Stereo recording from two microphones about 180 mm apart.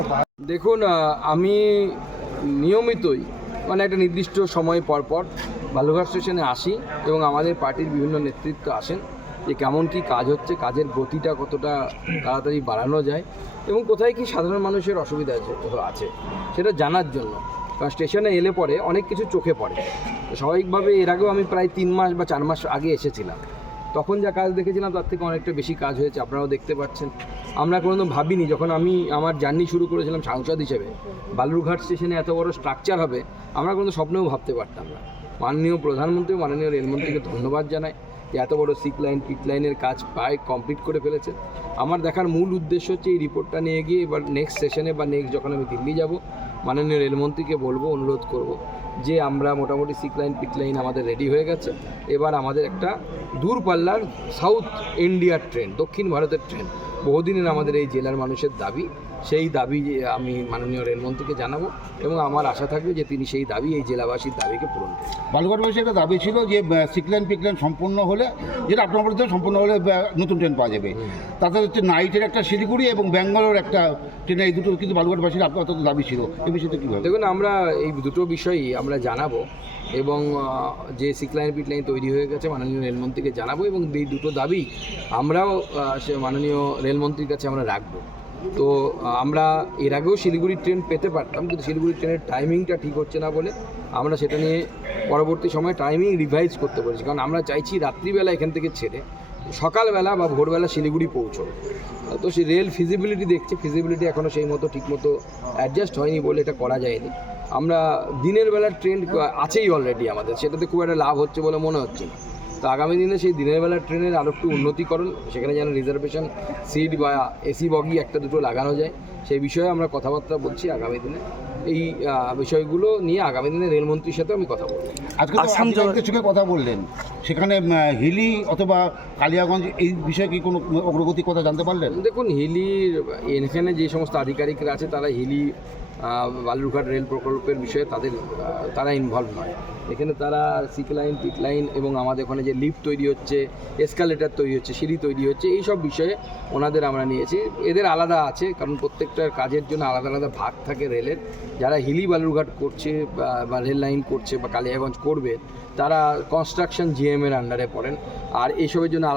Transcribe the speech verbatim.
দেখুন, আমি নিয়মিতই মানে একটা নির্দিষ্ট সময় পর পর বালুরঘাট স্টেশনে আসি এবং আমাদের পার্টির বিভিন্ন নেতৃত্ব আসেন যে কেমন কি কাজ হচ্ছে, কাজের গতিটা কতটা তাড়াতাড়ি বাড়ানো যায় এবং কোথায় কি সাধারণ মানুষের অসুবিধা আছে সেটা জানার জন্য। কারণ স্টেশনে এলে পরে অনেক কিছু চোখে পড়ে। স্বাভাবিকভাবে এর আগেও আমি প্রায় তিন মাস বা চার মাস আগে এসেছিলাম, তখন যা কাজ দেখেছিলাম তার থেকে অনেকটা বেশি কাজ হয়েছে, আপনারাও দেখতে পাচ্ছেন। আমরা কোনো ভাবিনি যখন আমি আমার জার্নি শুরু করেছিলাম সাংসদ হিসেবে বালুরঘাট স্টেশনে এত বড় স্ট্রাকচার হবে আমরা কোনো স্বপ্নেও ভাবতে পারতাম না। মাননীয় প্রধানমন্ত্রী, মাননীয় রেলমন্ত্রীকে ধন্যবাদ জানাই যে এত বড় সিক লাইন পিট লাইনের কাজ প্রায় কমপ্লিট করে ফেলেছে। আমার দেখার মূল উদ্দেশ্য হচ্ছে এই রিপোর্টটা নিয়ে গিয়ে এবার নেক্সট সেশনে বা নেক্সট যখন আমি দিল্লি যাব মাননীয় রেলমন্ত্রীকে বলবো, অনুরোধ করব যে আমরা মোটামুটি সিক লাইন পিট লাইন আমাদের রেডি হয়ে গেছে, এবার আমাদের একটা দূরপাল্লার সাউথ ইন্ডিয়ার ট্রেন, দক্ষিণ ভারতের ট্রেন বহুদিনের আমাদের এই জেলার মানুষের দাবি, সেই দাবি আমি মাননীয় রেলমন্ত্রীকে জানাবো এবং আমার আশা থাকবে যে তিনি সেই দাবি, এই জেলাবাসীর দাবিকে পূরণ করবেন। বালুরঘাটবাসীর একটা দাবি ছিল যে সিক লাইন পিট লাইন সম্পূর্ণ হলে, যেটা আপনার বলতে সম্পূর্ণ হলে নতুন ট্রেন পাওয়া যাবে, তাতে হচ্ছে নাইটের একটা শিলিগুড়ি এবং ব্যাঙ্গালোর একটা ট্রেন, এই দুটো কিন্তু বালুরঘাটবাসীর আপনার অত দাবি ছিল, এই বিষয়টা কীভাবে? দেখুন, আমরা এই দুটো বিষয়ই আমরা জানাবো এবং যে সিক লাইন পিট লাইন তৈরি হয়ে গেছে মাননীয় রেলমন্ত্রীকে জানাবো এবং এই দুটো দাবি আমরাও সে মাননীয় রেলমন্ত্রীর কাছে আমরা রাখবো। তো আমরা এর আগেও শিলিগুড়ি ট্রেন পেতে পারতাম, কিন্তু শিলিগুড়ি ট্রেনের টাইমিংটা ঠিক হচ্ছে না বলে আমরা সেটা নিয়ে পরবর্তী সময় টাইমিং রিভাইজ করতে পেরেছি। কারণ আমরা চাইছি রাত্রিবেলা এখান থেকে ছেড়ে সকালবেলা বা ভোরবেলা শিলিগুড়ি পৌঁছবো। তো সেই রেল ফিজিবিলিটি দেখছে, ফিজিবিলিটি এখনও সেই মতো ঠিকমতো অ্যাডজাস্ট হয়নি বলে এটা করা যায়নি। আমরা দিনের বেলার ট্রেন আছেই অলরেডি আমাদের, সেটাতে খুব একটা লাভ হচ্ছে বলে মনে হচ্ছে না। তো আগামী দিনে সেই দিনের বেলার ট্রেনের আরও একটু উন্নতিকরণ, সেখানে যেন রিজার্ভেশন সিট বা এসি বগি একটা দুটো লাগানো যায়, সেই বিষয়ে আমরা কথাবার্তা বলছি আগামী দিনে। এই বিষয়গুলো নিয়ে আগামী দিনে রেলমন্ত্রীর সাথে আমি কথা বলব। আজকে আসাম সঙ্গে কথা বললেন, সেখানে হিলি অথবা কালিয়াগঞ্জ এই বিষয়ে কি কোনো অগ্রগতির কথা জানতে পারলেন? দেখুন, হিলির এখানে যে সমস্ত আধিকারিকরা আছে তারা হিলি বালুরঘাট রেল প্রকল্পের বিষয়ে তাদের তারা ইনভলভ নয়। এখানে তারা সিক লাইন পিট লাইন এবং আমাদের ওখানে যে লিফট তৈরি হচ্ছে, এসকালেটার তৈরি হচ্ছে, সিঁড়ি তৈরি হচ্ছে, এই সব বিষয়ে ওনাদের আমরা নিয়েছি। এদের আলাদা আছে, কারণ প্রত্যেকটার কাজের জন্য আলাদা আলাদা ভাগ থাকে রেলের। যারা হিলি বালুরঘাট করছে বা রেল লাইন করছে বা কালিয়াগঞ্জ করবে তারা কনস্ট্রাকশন জিএমের আন্ডারে পড়েন, আর এইসবের জন্য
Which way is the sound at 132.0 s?
5° left (ahead or behind).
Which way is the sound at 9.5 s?
5° left (ahead or behind).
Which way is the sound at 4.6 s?
Centre (ahead or behind).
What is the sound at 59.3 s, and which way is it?
A man's voice, 5° right (ahead or behind).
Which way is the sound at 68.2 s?
70° left (ahead or behind).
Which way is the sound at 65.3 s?
65° left (ahead or behind).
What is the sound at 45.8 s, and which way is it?
A man's voice, centre (ahead or behind).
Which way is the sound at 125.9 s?
70° left (ahead or behind).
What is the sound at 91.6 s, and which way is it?
A man's voice, centre (ahead or behind).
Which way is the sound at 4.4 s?
25° left (ahead or behind).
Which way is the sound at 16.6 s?
10° left (ahead or behind).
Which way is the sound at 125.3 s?
15° right (ahead or behind).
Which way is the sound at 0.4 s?
Centre (ahead or behind).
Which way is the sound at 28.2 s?
Centre (ahead or behind).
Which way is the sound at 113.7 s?
5° left (ahead or behind).